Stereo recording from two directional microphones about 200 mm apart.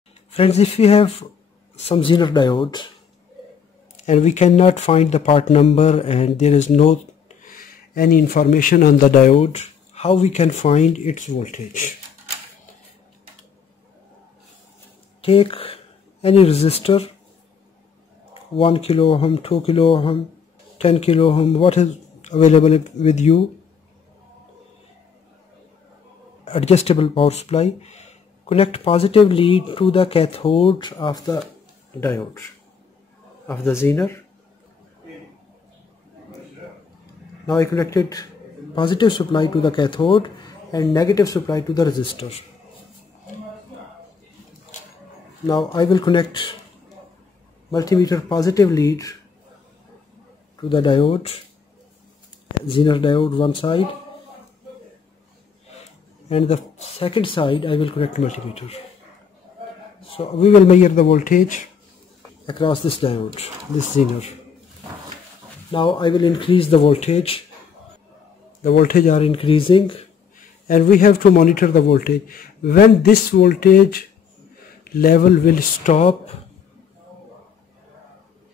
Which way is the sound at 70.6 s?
45° left (ahead or behind).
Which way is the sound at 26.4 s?
35° left (ahead or behind).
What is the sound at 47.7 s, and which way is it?
Speech, 20° left (ahead or behind).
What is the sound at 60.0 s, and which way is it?
Speech, 30° left (ahead or behind).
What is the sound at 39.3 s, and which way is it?
Speech, 20° left (ahead or behind).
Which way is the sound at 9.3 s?
30° left (ahead or behind).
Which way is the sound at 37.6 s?
15° left (ahead or behind).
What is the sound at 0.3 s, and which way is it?
Speech, 30° left (ahead or behind).